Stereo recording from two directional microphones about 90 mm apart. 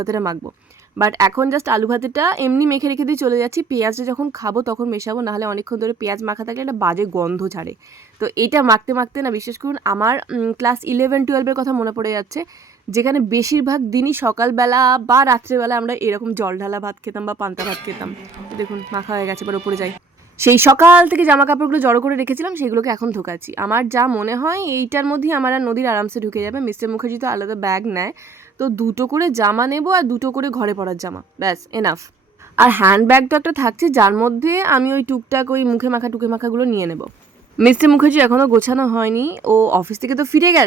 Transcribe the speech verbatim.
ভাতেটা মাখবো। বাট এখন জাস্ট আলু ভাতেটা এমনি মেখে রেখে দিয়ে চলে যাচ্ছি, পেঁয়াজটা যখন খাবো তখন মেশাবো, নাহলে অনেকক্ষণ ধরে পেঁয়াজ মাখা থাকলে একটা বাজে গন্ধ ছাড়ে। তো এটা মাখতে মাখতে না বিশ্বাস করুন আমার ক্লাস ইলেভেন টুয়েলভের কথা মনে পড়ে যাচ্ছে, যেখানে বেশিরভাগ দিনই সকালবেলা বা রাত্রেবেলা আমরা এরকম জল ঢালা ভাত খেতাম বা পান্তা ভাত খেতাম। দেখুন মাখা হয়ে গেছে, এবার ওপরে যাই। সেই সকাল থেকে জামা কাপড়গুলো জড়ো করে রেখেছিলাম সেগুলোকে এখন ঢোকাচ্ছি। আমার যা মনে হয় এইটার মধ্যেই আমার আর নদীর আরামসে ঢুকে যাবে। মিস্টার মুখার্জি তো আলাদা ব্যাগ নেয়, তো দুটো করে জামা নেব আর দুটো করে ঘরে পরার জামা, ব্যাস এনাফ। আর হ্যান্ড ব্যাগ তো একটা থাকছে যার মধ্যে আমি ওই টুকটাক ওই মুখে মাখা টুকে মাখাগুলো নিয়ে নেব। মিস্টার মুখার্জি এখনও গোছানো হয়নি, ও অফিস থেকে তো ফিরে গেছে,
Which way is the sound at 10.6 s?
30° right (ahead or behind).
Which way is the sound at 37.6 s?
15° right (ahead or behind).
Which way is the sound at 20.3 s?
25° right (ahead or behind).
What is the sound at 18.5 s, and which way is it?
Speech, 45° right (ahead or behind).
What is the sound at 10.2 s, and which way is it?
Speech, 10° right (ahead or behind).